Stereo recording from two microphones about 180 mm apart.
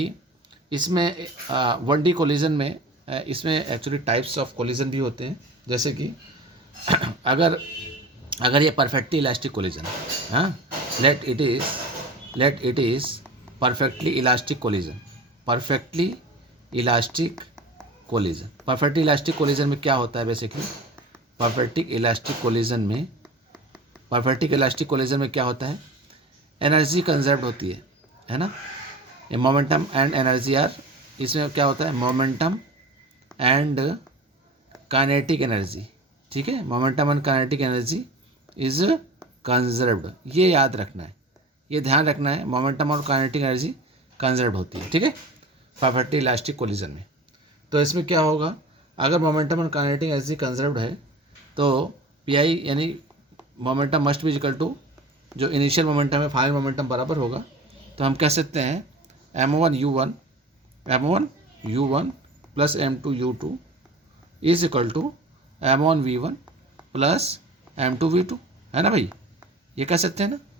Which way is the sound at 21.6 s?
30° right (ahead or behind).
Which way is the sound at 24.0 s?
30° right (ahead or behind).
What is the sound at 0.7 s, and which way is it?
Speech, 25° right (ahead or behind).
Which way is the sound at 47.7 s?
25° right (ahead or behind).